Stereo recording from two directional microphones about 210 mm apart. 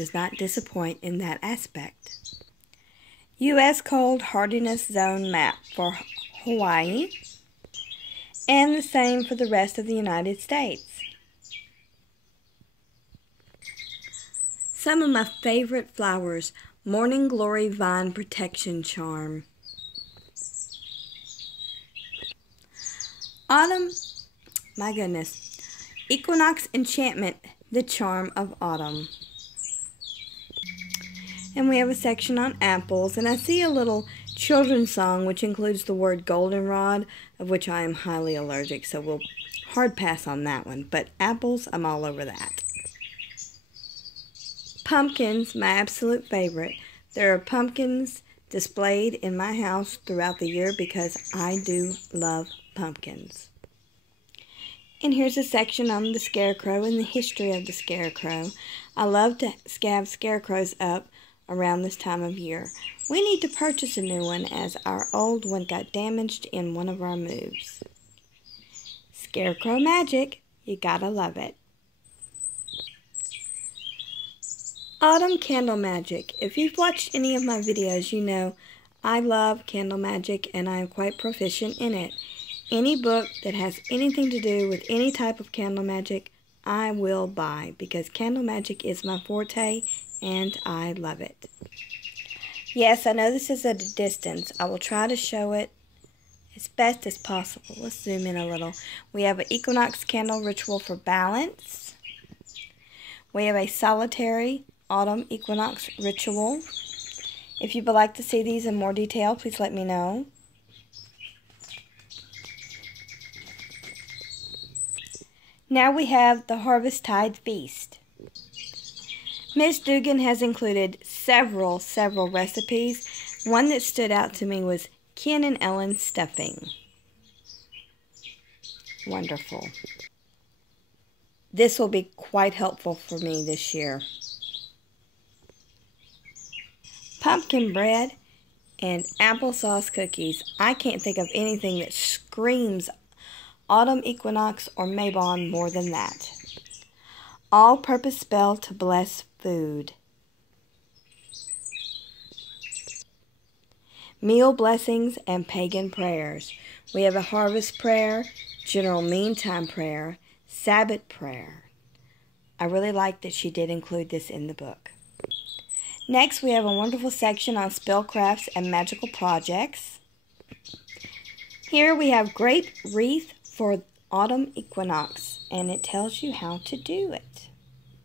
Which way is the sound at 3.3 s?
10° left (ahead or behind).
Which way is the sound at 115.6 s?
10° left (ahead or behind).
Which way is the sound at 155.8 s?
10° left (ahead or behind).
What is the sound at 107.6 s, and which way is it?
Speech, 10° left (ahead or behind).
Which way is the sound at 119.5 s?
10° left (ahead or behind).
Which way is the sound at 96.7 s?
10° left (ahead or behind).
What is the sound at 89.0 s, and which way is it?
Speech, 15° left (ahead or behind).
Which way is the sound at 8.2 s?
10° left (ahead or behind).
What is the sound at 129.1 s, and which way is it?
A woman's voice, 10° left (ahead or behind).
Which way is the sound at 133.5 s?
15° left (ahead or behind).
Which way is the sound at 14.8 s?
15° left (ahead or behind).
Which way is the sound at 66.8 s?
20° left (ahead or behind).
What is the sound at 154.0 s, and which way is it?
Speech, 10° left (ahead or behind).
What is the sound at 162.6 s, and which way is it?
Speech, 10° left (ahead or behind).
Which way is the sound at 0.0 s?
15° left (ahead or behind).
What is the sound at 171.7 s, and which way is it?
Speech, 10° left (ahead or behind).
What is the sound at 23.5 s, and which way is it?
Speech, 15° left (ahead or behind).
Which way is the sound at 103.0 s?
10° left (ahead or behind).